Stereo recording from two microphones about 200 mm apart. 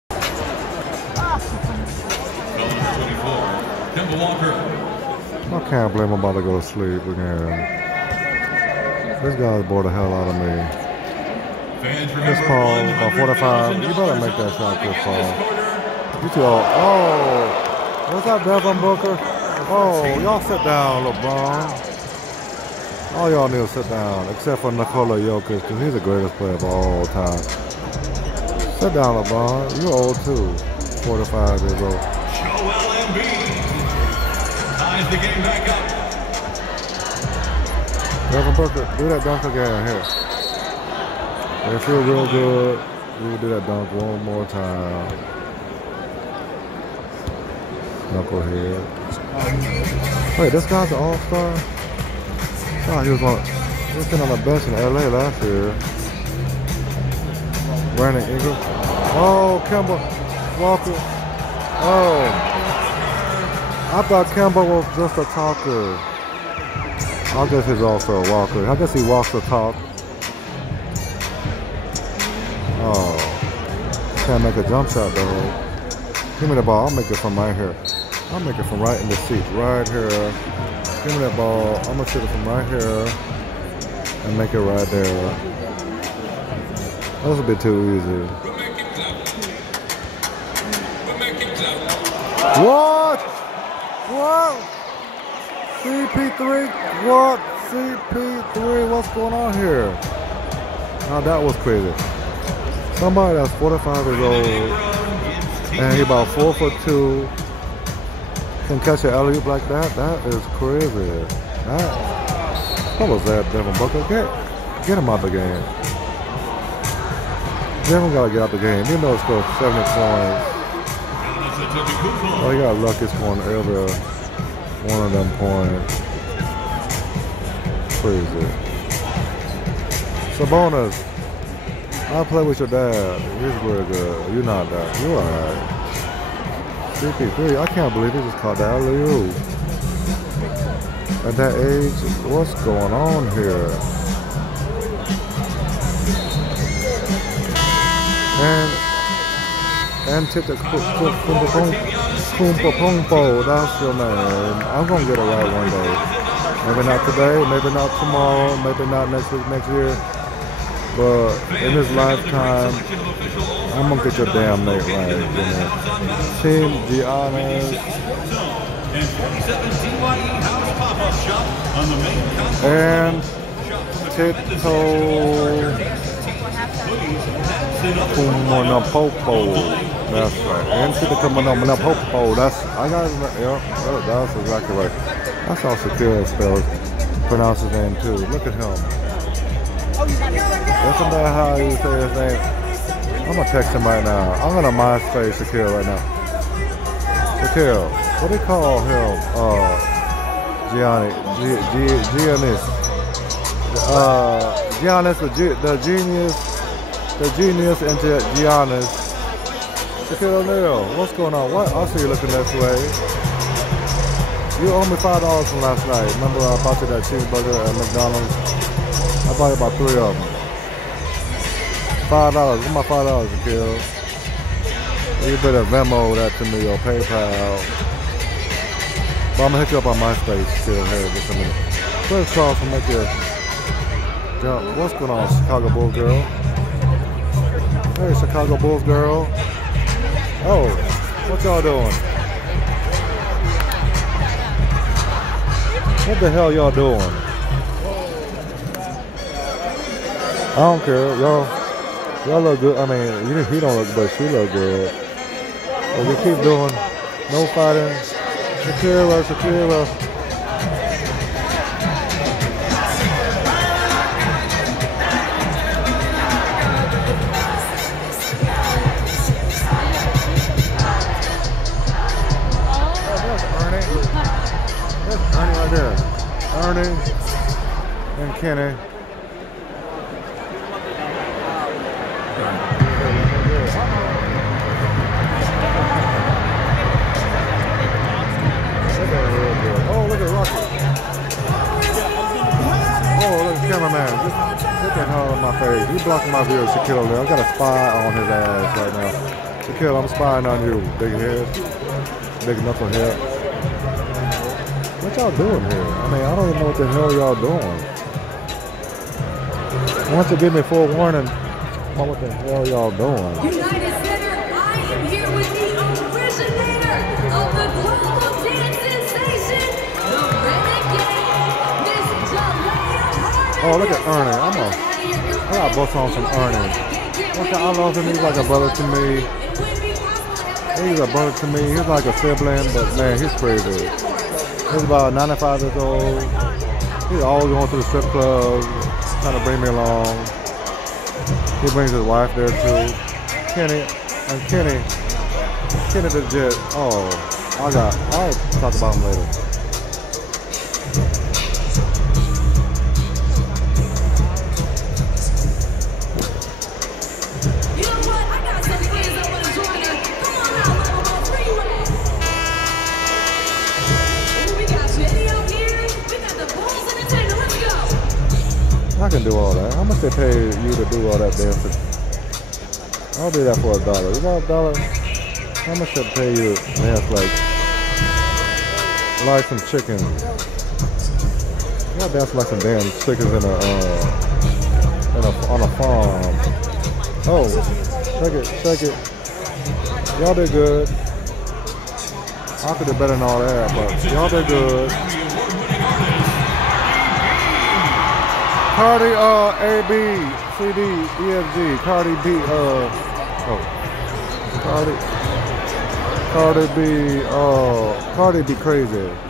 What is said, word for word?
I can't believe I'm about to go to sleep again. This guy's bored the hell out of me. This Paul, about forty-five. You better make that shot, Chris Paul. You too old. Oh, what's up, Devin Booker? Oh, y'all sit down, LeBron. All y'all need to sit down, except for Nikola Jokic, because he's the greatest player of all time. Sit down, LeBron. You're old too. forty-five years old. Joel Embiid ties the game back up. Devin Booker, do that dunk again here. It feels real good. We will do that dunk one more time. Knucklehead. Wait, this guy's an all-star? Oh, he was on, he was sitting on the bench in L A last year. Brandon Ingram. Oh, Kemba Walker. Oh. I thought Kemba was just a talker. I guess he's also a walker. I guess he walks the talk. Oh. Can't make a jump shot though. Give me the ball. I'll make it from right here. I'll make it from right in the seat. Right here. Give me that ball. I'm going to shoot it from right here. And make it right there. That was a bit too easy. What? What? C P three? What? C P three? What's going on here? Now that was crazy. Somebody that's forty-five years old and he about four foot two can catch an alley-oop like that. That is crazy. That, what was that, Devin Booker? Get, get him out the game. Devin gotta get out the game. You know, scored seventy points. Oh, he got lucky scoring every one of them points. Crazy. Sabonis, I play with your dad. He's really good. You're not that. You're alright. C P three, I can't believe he just caught the alley-oop. At that age, what's going on here? And and Tita Kumpapongpo, that's your name. I'm gonna get it right one day. Maybe not today, maybe not tomorrow, maybe not next week, next year. But in this lifetime, I'm gonna get your damn name right. You know. Team Giannis. And Tito Kumpapongpo. That's right. And Tito Kumpapongpo. That's I got it. Yeah, that's exactly right. That's how Shakira spells pronounce his name too. Look at him. Isn't that how you say his name? I'm gonna text him right now. I'm gonna MySpace Shakira right now. Shakira, what do they call him? Uh, Gianni, G, G, Giannis. Uh, Giannis, the, G, the genius. The genius into Giannis. Shaquille O'Neal, what's going on? What? I see you looking this way. You owe me five dollars from last night. Remember I bought you that cheeseburger at McDonald's? I bought you about three of them. Five dollars. Where's my five dollars, Shaquille? You better Venmo that to me or PayPal. But I'm gonna hit you up on MySpace still here in just a minute. First call from make your jump. What's going on, Chicago Bulls girl? Hey, Chicago Bulls girl. Oh, what y'all doing? What the hell y'all doing? I don't care. Y'all y'all look good. I mean, you, he don't look, but she look good. But we keep doing no fighting. Shakira, Shakira. Ernie right there. Ernie and Kenny. Oh, look at Rocky. Oh, look at the cameraman. Just get that hell out of my face. He's blocking my view of Shaquille O'Neal. I got a spy on his ass right now. Shaquille, I'm spying on you. Big head. Big knucklehead. What y'all doing here? I mean, I don't even know what the hell y'all doing. Once you give me full warning, what the hell y'all doing? United Center, I am here with the originator of the global dance sensation, the Renegade, Miss Jalea Harvey. Oh, look at Ernie. I'm a, I got bust on some Ernie. Look, I love him. He's like a brother to me. He's a brother to me. He's like a sibling, but man, he's crazy. He's about ninety-five years old. He's always going to the strip club, trying to bring me along. He brings his wife there too. Kenny, and Kenny, Kenny the Jet. Oh, I got, I'll talk about him later. You know what? I got some friends that want to join us. Come on out, little boy, where you at? I can do all that. How much they pay you to do all that dancing? I'll do that for a dollar. You got a dollar? How much they pay you to dance like like some chicken? You gotta dance like some damn chickens in a uh in a on a farm. Oh, shake it, shake it. Y'all did good. I could do better than all that, but y'all did good. Cardi uh A B C D E F G Cardi B uh oh Cardi Cardi B uh Cardi B crazy.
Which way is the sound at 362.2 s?
40° left (ahead or behind).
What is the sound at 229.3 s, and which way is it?
Speech, 20° left (ahead or behind).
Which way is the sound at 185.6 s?
10° left (ahead or behind).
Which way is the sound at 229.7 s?
5° left (ahead or behind).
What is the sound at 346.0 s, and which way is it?
Speech, 5° right (ahead or behind).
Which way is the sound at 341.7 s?
5° left (ahead or behind).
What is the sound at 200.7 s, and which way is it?
Speech, 15° left (ahead or behind).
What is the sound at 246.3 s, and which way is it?
Speech, centre (ahead or behind).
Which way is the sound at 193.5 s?
5° left (ahead or behind).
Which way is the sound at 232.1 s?
20° left (ahead or behind).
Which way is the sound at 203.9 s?
15° left (ahead or behind).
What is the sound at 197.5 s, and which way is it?
Speech, 10° left (ahead or behind).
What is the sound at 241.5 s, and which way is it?
Speech, 5° left (ahead or behind).